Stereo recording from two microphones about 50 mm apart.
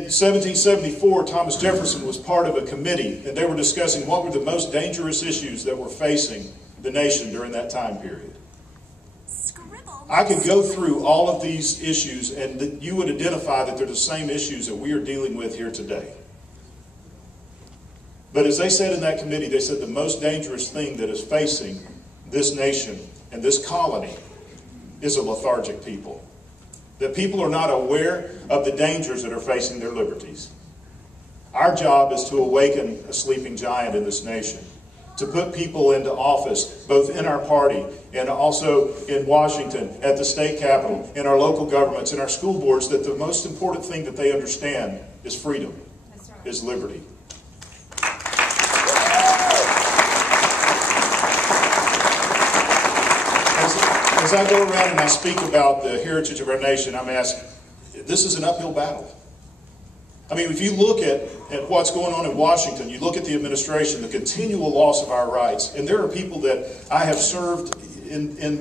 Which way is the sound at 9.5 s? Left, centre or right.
Right.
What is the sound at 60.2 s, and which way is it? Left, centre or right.
A man's voice, centre.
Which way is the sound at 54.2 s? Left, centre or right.
Left.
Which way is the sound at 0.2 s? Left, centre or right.
Centre.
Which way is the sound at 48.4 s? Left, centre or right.
Right.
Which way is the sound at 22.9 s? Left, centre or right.
Centre.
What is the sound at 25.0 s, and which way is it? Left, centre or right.
A man's voice, centre.